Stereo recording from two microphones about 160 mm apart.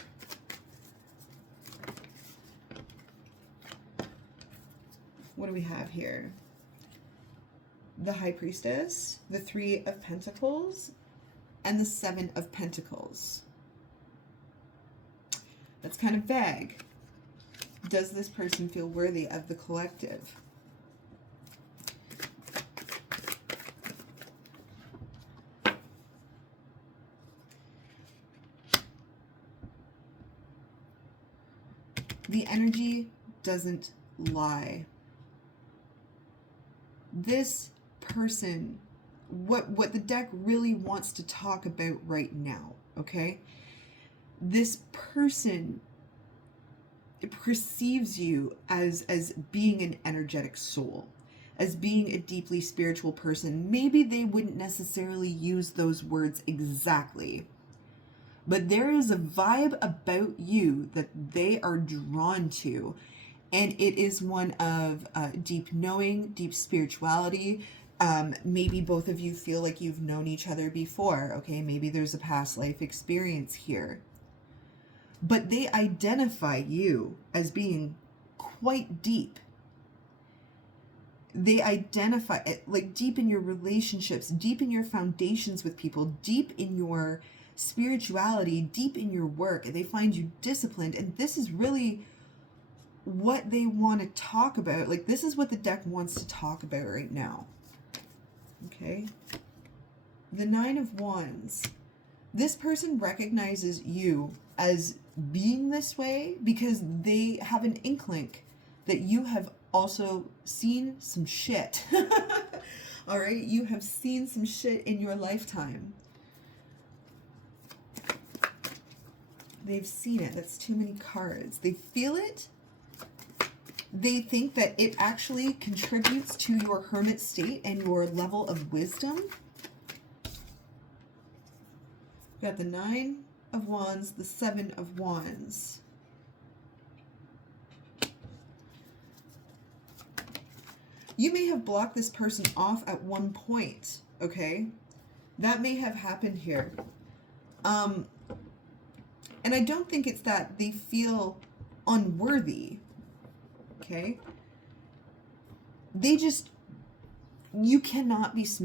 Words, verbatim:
What do we have here? The High Priestess, the Three of Pentacles, and the Seven of Pentacles. That's kind of vague. Does this person feel worthy of the collective? The energy doesn't lie. This person, what, what the deck really wants to talk about right now, okay? This person perceives you as, as being an energetic soul, as being a deeply spiritual person. Maybe they wouldn't necessarily use those words exactly, but there is a vibe about you that they are drawn to. And it is one of uh, deep knowing, deep spirituality. Um, maybe both of you feel like you've known each other before. Okay, maybe there's a past life experience here. But they identify you as being quite deep. They identify it like deep in your relationships, deep in your foundations with people, deep in your spirituality, deep in your work. They find you disciplined, and this is really what they want to talk about. Like, this is what the deck wants to talk about right now. Okay. The Nine of Wands. This person recognizes you as being this way because they have an inkling that you have also seen some shit. All right. You have seen some shit in your lifetime. They've seen it. That's too many cards. They feel it. They think that it actually contributes to your hermit state and your level of wisdom. We got the Nine of Wands, the Seven of Wands. You may have blocked this person off at one point, okay? That may have happened here. Um, and I don't think it's that they feel unworthy. Okay, they just, you cannot be smart.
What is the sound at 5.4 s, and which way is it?
Speech, 35° left (ahead or behind).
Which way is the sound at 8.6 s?
40° left (ahead or behind).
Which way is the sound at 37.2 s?
30° left (ahead or behind).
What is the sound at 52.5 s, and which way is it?
Speech, 35° left (ahead or behind).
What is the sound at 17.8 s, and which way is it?
Speech, 40° left (ahead or behind).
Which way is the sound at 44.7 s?
35° left (ahead or behind).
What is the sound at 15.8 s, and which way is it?
Speech, 40° left (ahead or behind).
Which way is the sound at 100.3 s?
40° left (ahead or behind).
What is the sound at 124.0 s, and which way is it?
Speech, 30° left (ahead or behind).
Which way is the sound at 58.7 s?
30° left (ahead or behind).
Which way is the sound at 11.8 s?
35° left (ahead or behind).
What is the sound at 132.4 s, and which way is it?
A woman's voice, 40° left (ahead or behind).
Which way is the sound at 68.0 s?
35° left (ahead or behind).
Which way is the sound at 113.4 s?
45° left (ahead or behind).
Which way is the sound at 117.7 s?
20° left (ahead or behind).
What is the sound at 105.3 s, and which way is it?
Speech, 35° left (ahead or behind).